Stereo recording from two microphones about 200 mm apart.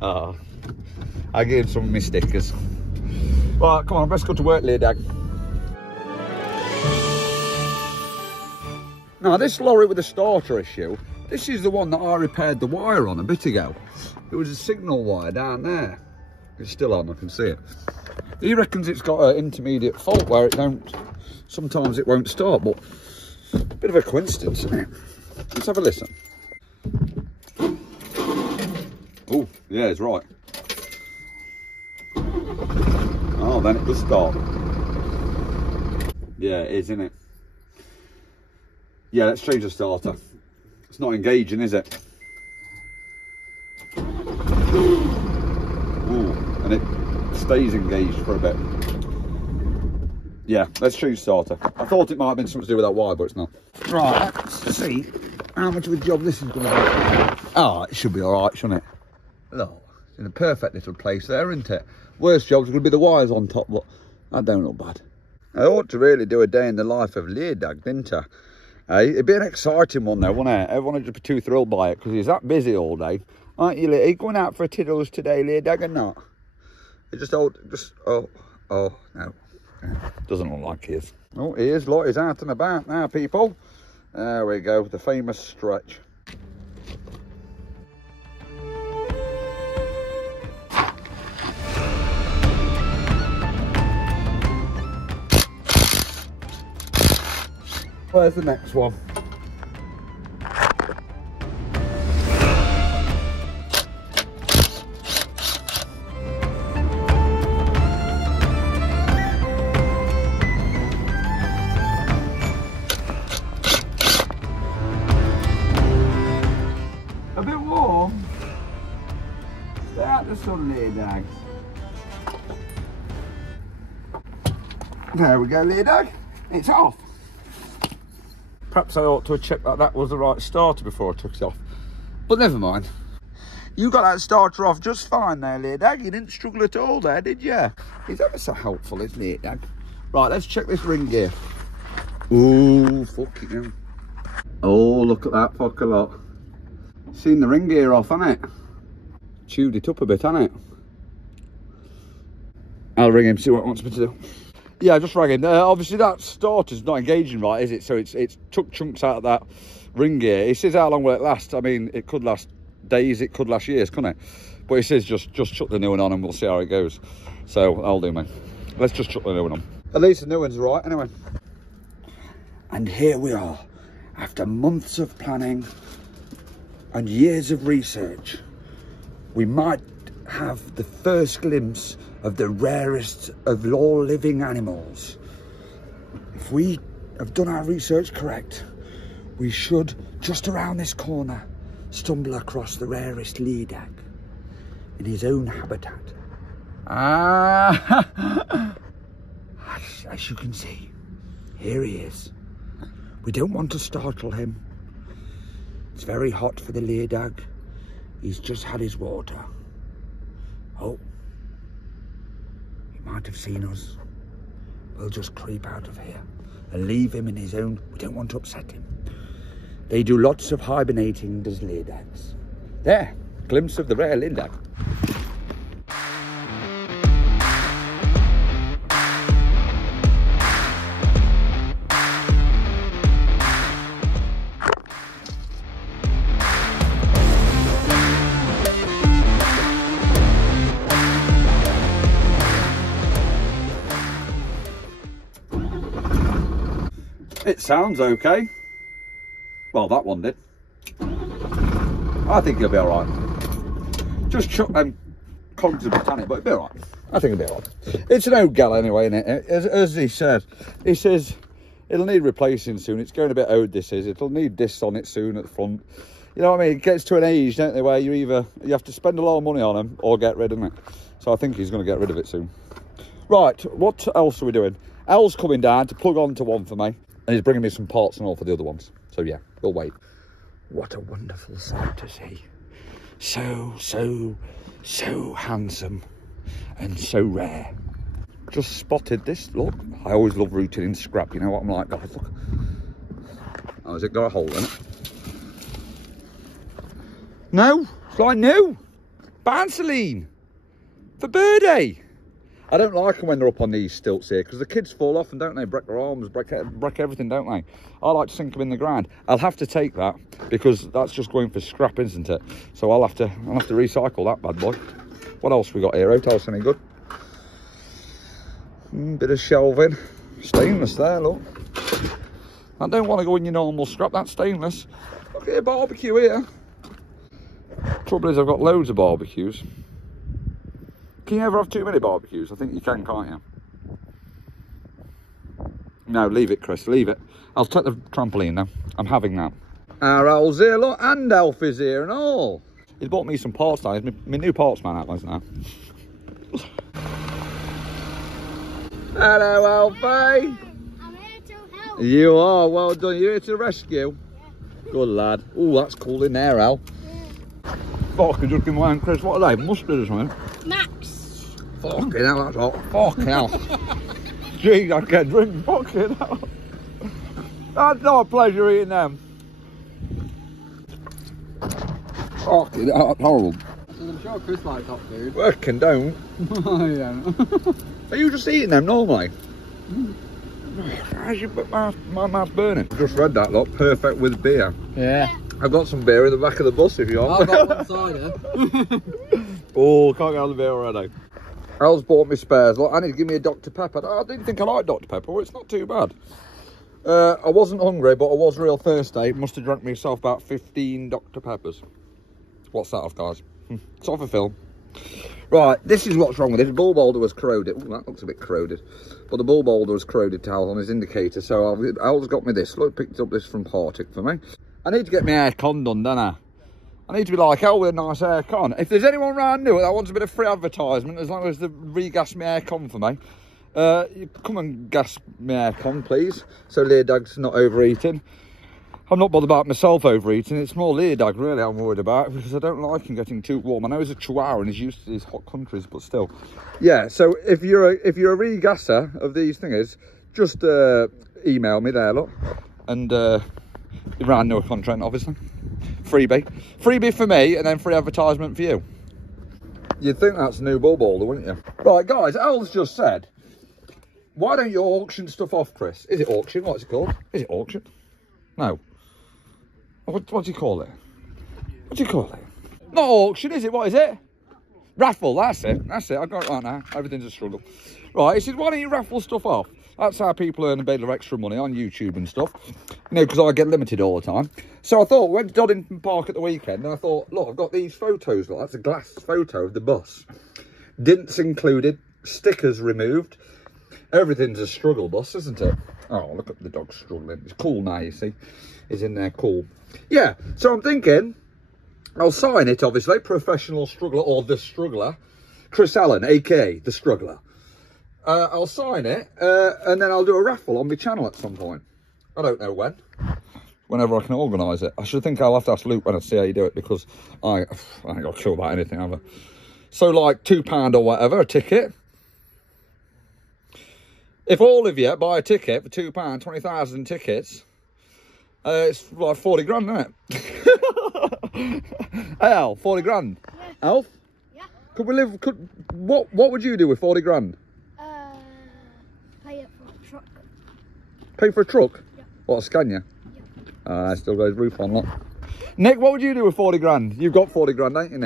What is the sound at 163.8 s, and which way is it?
Speech, centre (ahead or behind).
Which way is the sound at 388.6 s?
35° right (ahead or behind).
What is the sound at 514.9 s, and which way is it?
Speech, centre (ahead or behind).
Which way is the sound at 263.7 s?
Centre (ahead or behind).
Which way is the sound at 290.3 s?
15° left (ahead or behind).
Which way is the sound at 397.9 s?
15° left (ahead or behind).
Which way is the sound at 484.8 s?
5° left (ahead or behind).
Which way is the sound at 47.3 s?
Centre (ahead or behind).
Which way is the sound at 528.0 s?
Centre (ahead or behind).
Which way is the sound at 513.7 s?
Centre (ahead or behind).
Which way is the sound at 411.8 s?
Centre (ahead or behind).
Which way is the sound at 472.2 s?
20° right (ahead or behind).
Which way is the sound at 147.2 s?
5° right (ahead or behind).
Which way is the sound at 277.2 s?
15° left (ahead or behind).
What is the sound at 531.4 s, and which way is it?
Speech, 15° left (ahead or behind).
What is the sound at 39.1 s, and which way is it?
Speech, 5° left (ahead or behind).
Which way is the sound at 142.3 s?
45° left (ahead or behind).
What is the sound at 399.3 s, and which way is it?
Speech, centre (ahead or behind).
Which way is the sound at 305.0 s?
15° left (ahead or behind).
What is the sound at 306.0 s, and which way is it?
Speech, 25° left (ahead or behind).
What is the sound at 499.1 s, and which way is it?
Speech, 10° left (ahead or behind).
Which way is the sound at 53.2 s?
Centre (ahead or behind).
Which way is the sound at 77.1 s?
5° right (ahead or behind).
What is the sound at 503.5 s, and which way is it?
Speech, centre (ahead or behind).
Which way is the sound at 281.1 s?
10° left (ahead or behind).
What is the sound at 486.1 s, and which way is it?
Speech, 10° left (ahead or behind).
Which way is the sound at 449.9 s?
10° left (ahead or behind).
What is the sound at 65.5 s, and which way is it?
Speech, centre (ahead or behind).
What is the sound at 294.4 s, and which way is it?
Speech, centre (ahead or behind).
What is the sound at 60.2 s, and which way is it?
Speech, 10° left (ahead or behind).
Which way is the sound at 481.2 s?
10° left (ahead or behind).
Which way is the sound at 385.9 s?
10° left (ahead or behind).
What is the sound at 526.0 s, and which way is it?
Speech, 10° left (ahead or behind).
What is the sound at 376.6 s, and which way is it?
Speech, 30° left (ahead or behind).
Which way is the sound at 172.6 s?
10° left (ahead or behind).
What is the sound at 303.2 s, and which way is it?
Speech, 25° left (ahead or behind).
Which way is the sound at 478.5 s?
10° left (ahead or behind).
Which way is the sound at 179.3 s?
5° left (ahead or behind).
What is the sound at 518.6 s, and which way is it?
Speech, centre (ahead or behind).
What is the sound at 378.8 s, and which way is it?
Speech, 35° left (ahead or behind).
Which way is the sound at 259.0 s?
Centre (ahead or behind).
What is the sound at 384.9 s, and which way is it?
Speech, 50° left (ahead or behind).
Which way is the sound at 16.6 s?
Centre (ahead or behind).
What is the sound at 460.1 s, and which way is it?
Speech, centre (ahead or behind).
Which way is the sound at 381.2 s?
Centre (ahead or behind).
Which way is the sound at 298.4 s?
5° left (ahead or behind).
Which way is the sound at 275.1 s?
Centre (ahead or behind).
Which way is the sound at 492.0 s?
10° left (ahead or behind).